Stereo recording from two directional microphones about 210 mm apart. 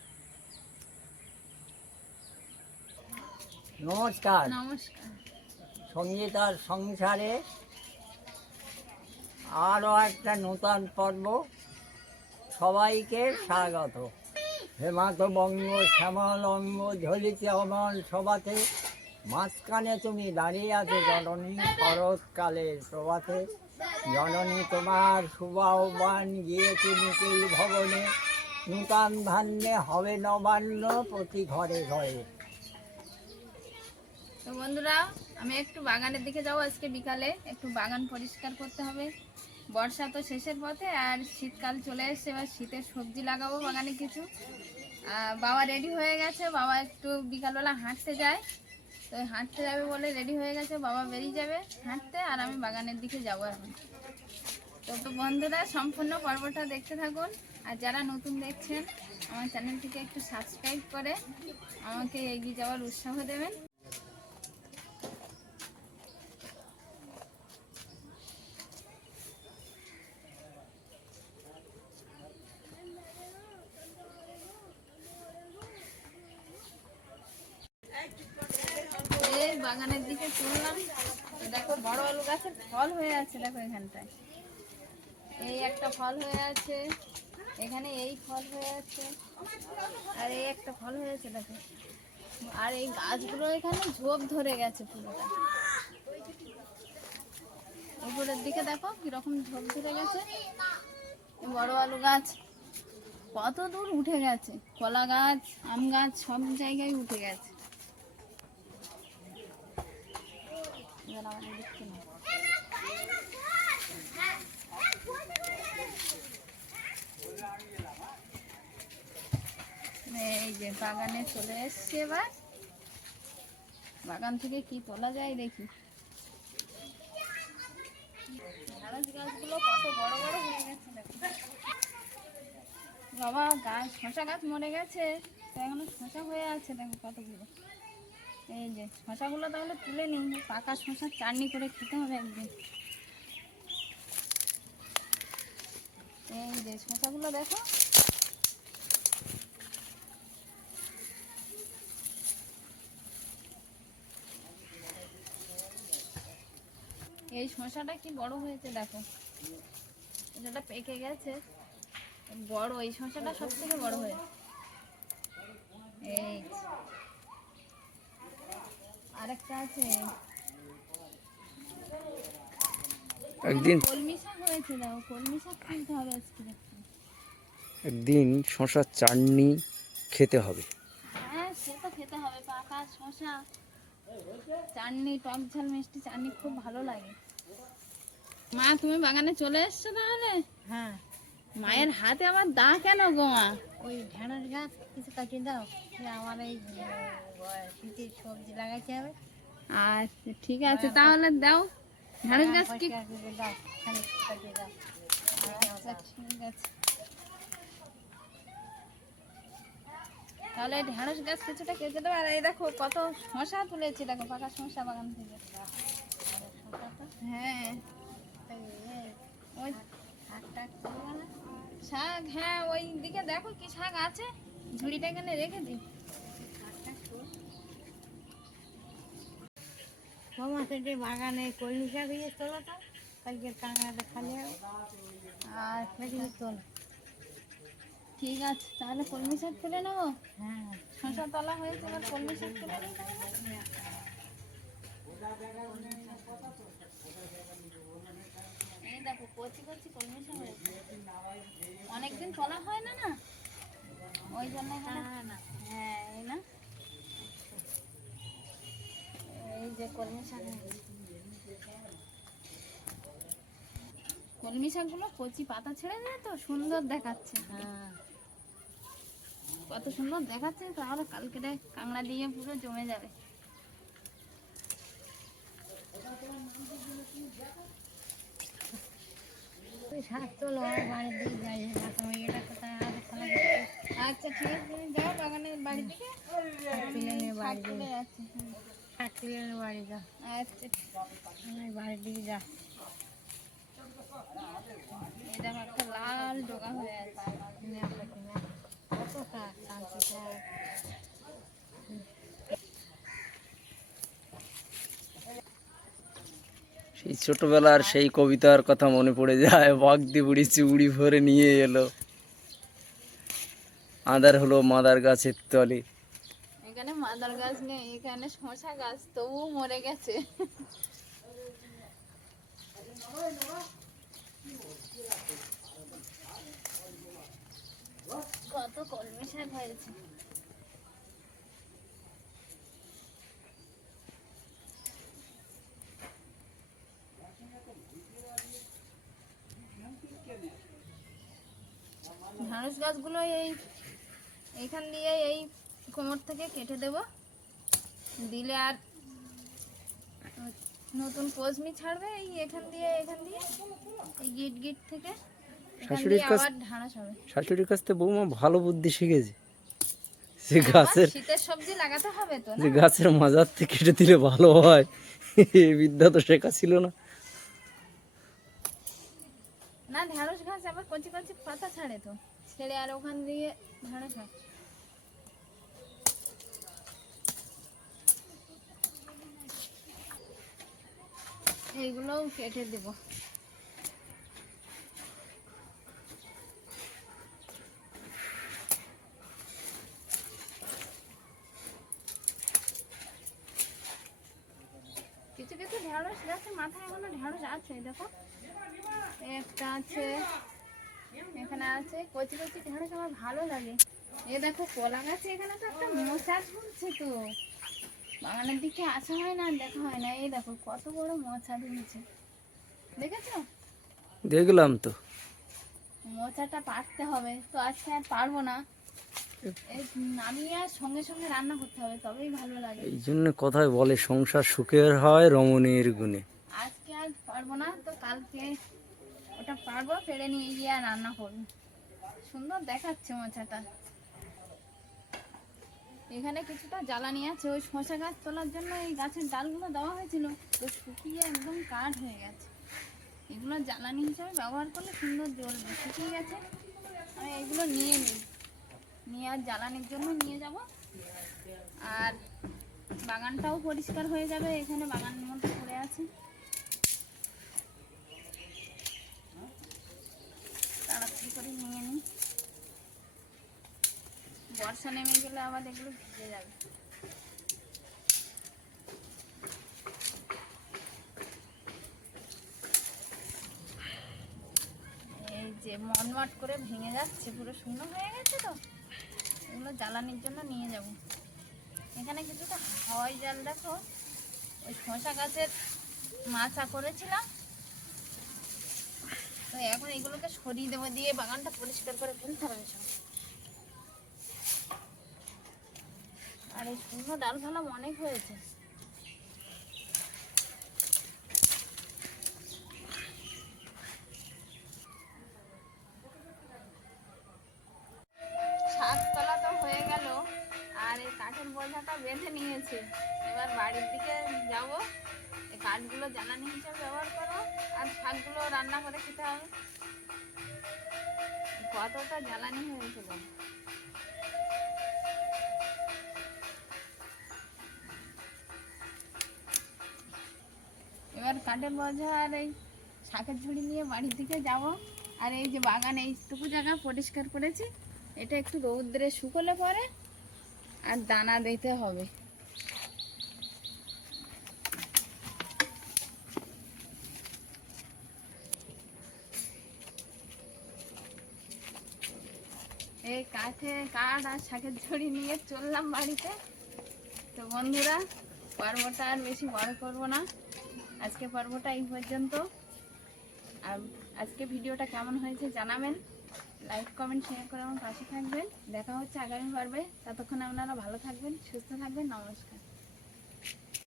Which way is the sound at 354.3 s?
5° right (ahead or behind).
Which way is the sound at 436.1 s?
Centre (ahead or behind).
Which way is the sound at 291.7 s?
5° right (ahead or behind).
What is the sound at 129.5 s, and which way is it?
A woman's voice, 5° left (ahead or behind).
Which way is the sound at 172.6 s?
15° left (ahead or behind).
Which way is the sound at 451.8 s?
Centre (ahead or behind).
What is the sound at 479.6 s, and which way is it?
Speech, 10° right (ahead or behind).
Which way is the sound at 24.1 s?
20° right (ahead or behind).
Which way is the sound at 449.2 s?
Centre (ahead or behind).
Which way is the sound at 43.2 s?
5° left (ahead or behind).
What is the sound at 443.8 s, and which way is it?
Speech, 10° right (ahead or behind).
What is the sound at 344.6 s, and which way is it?
Speech, 5° right (ahead or behind).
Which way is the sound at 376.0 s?
15° left (ahead or behind).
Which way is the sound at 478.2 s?
5° right (ahead or behind).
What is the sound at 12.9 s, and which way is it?
Speech, 30° right (ahead or behind).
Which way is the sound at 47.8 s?
5° right (ahead or behind).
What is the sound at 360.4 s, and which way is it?
A woman's voice, centre (ahead or behind).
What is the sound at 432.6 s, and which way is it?
A woman's voice, 5° right (ahead or behind).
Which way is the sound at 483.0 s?
5° right (ahead or behind).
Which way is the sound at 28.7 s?
30° right (ahead or behind).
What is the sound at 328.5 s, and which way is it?
A man's voice, 5° right (ahead or behind).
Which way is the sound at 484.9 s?
Centre (ahead or behind).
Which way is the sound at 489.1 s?
Centre (ahead or behind).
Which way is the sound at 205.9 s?
20° left (ahead or behind).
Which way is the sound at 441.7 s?
20° right (ahead or behind).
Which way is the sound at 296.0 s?
15° right (ahead or behind).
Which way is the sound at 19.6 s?
20° right (ahead or behind).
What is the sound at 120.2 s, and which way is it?
A woman's voice, 5° right (ahead or behind).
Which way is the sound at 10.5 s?
10° right (ahead or behind).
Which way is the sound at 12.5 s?
10° right (ahead or behind).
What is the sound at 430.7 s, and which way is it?
A woman's voice, 5° right (ahead or behind).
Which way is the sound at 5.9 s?
10° right (ahead or behind).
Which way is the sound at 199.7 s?
35° left (ahead or behind).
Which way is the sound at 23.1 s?
20° right (ahead or behind).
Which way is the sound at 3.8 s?
15° right (ahead or behind).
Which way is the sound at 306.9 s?
Centre (ahead or behind).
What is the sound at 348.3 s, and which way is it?
Speech, 5° right (ahead or behind).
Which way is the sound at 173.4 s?
5° left (ahead or behind).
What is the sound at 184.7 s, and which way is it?
Speech, 5° left (ahead or behind).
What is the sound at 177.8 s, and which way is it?
Speech, centre (ahead or behind).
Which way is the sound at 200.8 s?
45° left (ahead or behind).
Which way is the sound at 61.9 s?
5° right (ahead or behind).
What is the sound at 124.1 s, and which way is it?
Speech, 15° left (ahead or behind).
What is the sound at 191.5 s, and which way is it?
Speech, 30° left (ahead or behind).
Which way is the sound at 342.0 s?
10° right (ahead or behind).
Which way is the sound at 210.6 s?
5° right (ahead or behind).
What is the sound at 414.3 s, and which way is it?
Speech, 5° right (ahead or behind).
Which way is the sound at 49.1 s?
5° left (ahead or behind).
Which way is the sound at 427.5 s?
15° right (ahead or behind).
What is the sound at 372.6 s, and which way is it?
A woman's voice, centre (ahead or behind).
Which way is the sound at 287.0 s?
Centre (ahead or behind).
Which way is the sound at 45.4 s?
10° right (ahead or behind).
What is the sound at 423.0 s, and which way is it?
Speech, 5° right (ahead or behind).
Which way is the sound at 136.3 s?
5° left (ahead or behind).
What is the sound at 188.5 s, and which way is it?
A woman's voice, 30° left (ahead or behind).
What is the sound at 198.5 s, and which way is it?
A woman's voice, centre (ahead or behind).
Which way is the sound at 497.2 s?
Centre (ahead or behind).